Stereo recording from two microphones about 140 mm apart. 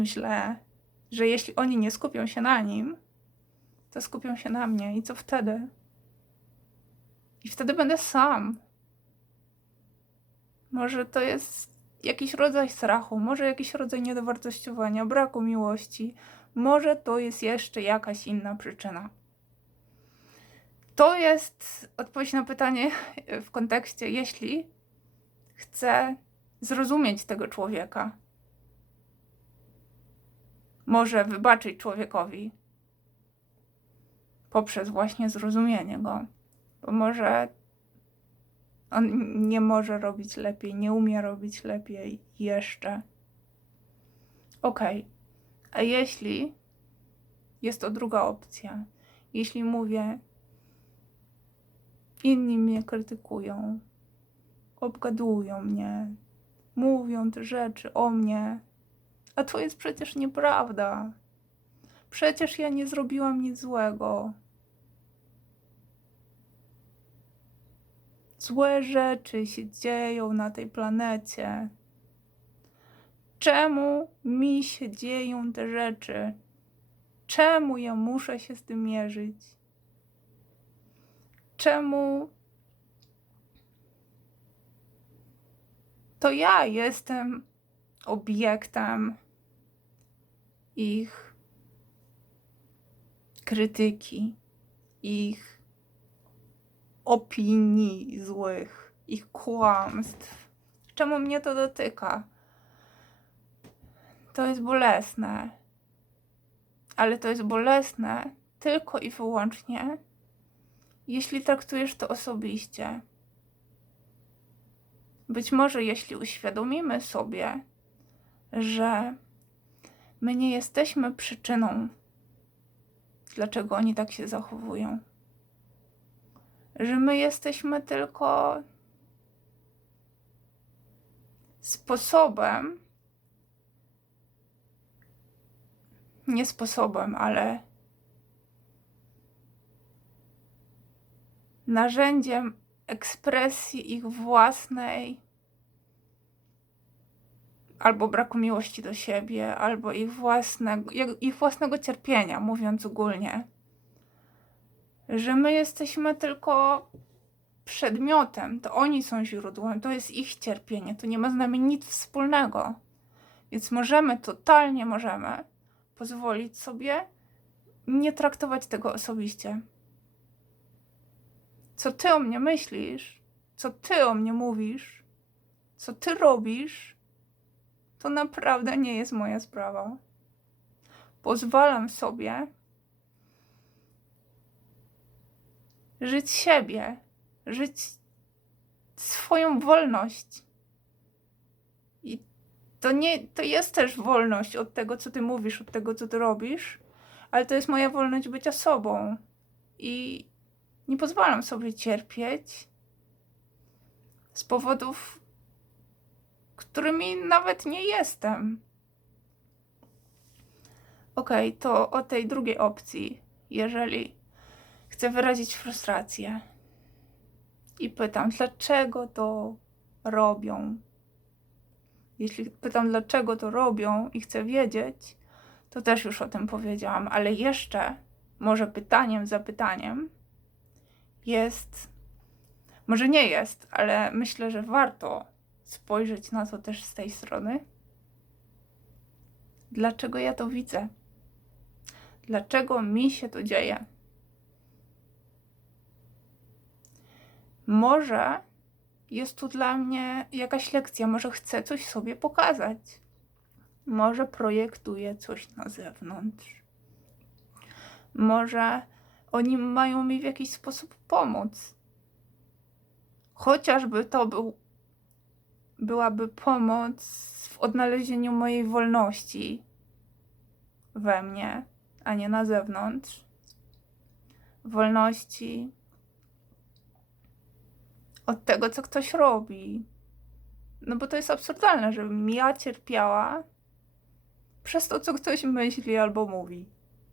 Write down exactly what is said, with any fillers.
Myślę, że jeśli oni nie skupią się na nim, to skupią się na mnie. I co wtedy? I wtedy będę sam. Może to jest jakiś rodzaj strachu, może jakiś rodzaj niedowartościowania, braku miłości. Może to jest jeszcze jakaś inna przyczyna. To jest odpowiedź na pytanie w kontekście, jeśli chcę zrozumieć tego człowieka. Może wybaczyć człowiekowi poprzez właśnie zrozumienie go. Bo może on nie może robić lepiej, nie umie robić lepiej jeszcze. Okej. Okay. A jeśli jest to druga opcja, jeśli mówię, inni mnie krytykują, obgadują mnie, mówią te rzeczy o mnie, a to jest przecież nieprawda. Przecież ja nie zrobiłam nic złego. Złe rzeczy się dzieją na tej planecie. Czemu mi się dzieją te rzeczy? Czemu ja muszę się z tym mierzyć? Czemu to ja jestem obiektem ich krytyki, ich opinii złych, ich kłamstw? Czemu mnie to dotyka? To jest bolesne, ale to jest bolesne tylko i wyłącznie, jeśli traktujesz to osobiście. Być może jeśli uświadomimy sobie, że my nie jesteśmy przyczyną, dlaczego oni tak się zachowują. Że my jesteśmy tylko sposobem, nie sposobem, ale narzędziem ekspresji ich własnej albo braku miłości do siebie, albo ich własnego, ich własnego cierpienia, mówiąc ogólnie. Że my jesteśmy tylko przedmiotem, to oni są źródłem, to jest ich cierpienie, to nie ma z nami nic wspólnego. Więc możemy, totalnie możemy pozwolić sobie nie traktować tego osobiście. Co ty o mnie myślisz, co ty o mnie mówisz, co ty robisz, to naprawdę nie jest moja sprawa. Pozwalam sobie żyć siebie, żyć swoją wolność. I to, nie, to jest też wolność od tego, co ty mówisz, od tego, co ty robisz, ale to jest moja wolność bycia sobą. I nie pozwalam sobie cierpieć z powodów, którymi nawet nie jestem. Okej, okay, to o tej drugiej opcji, jeżeli chcę wyrazić frustrację i pytam, dlaczego to robią. Jeśli pytam, dlaczego to robią i chcę wiedzieć, to też już o tym powiedziałam, ale jeszcze może pytaniem za pytaniem jest, może nie jest, ale myślę, że warto spojrzeć na to też z tej strony. Dlaczego ja to widzę? Dlaczego mi się to dzieje? Może jest tu dla mnie jakaś lekcja, może chcę coś sobie pokazać. Może projektuję coś na zewnątrz. Może oni mają mi w jakiś sposób pomóc. Chociażby to był, byłaby pomoc w odnalezieniu mojej wolności we mnie, a nie na zewnątrz. Wolności od tego, co ktoś robi. No bo to jest absurdalne, żebym ja cierpiała przez to, co ktoś myśli albo mówi.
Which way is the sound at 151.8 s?
10° left (ahead or behind).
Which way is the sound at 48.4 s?
75° right (ahead or behind).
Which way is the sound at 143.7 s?
80° right.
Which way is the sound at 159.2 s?
70° right (ahead or behind).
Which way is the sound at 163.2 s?
10° left (ahead or behind).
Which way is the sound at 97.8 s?
75° right (ahead or behind).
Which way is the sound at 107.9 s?
10° left (ahead or behind).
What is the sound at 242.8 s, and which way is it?
Speech, 15° left (ahead or behind).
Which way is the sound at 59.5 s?
75° right (ahead or behind).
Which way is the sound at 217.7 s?
70° right (ahead or behind).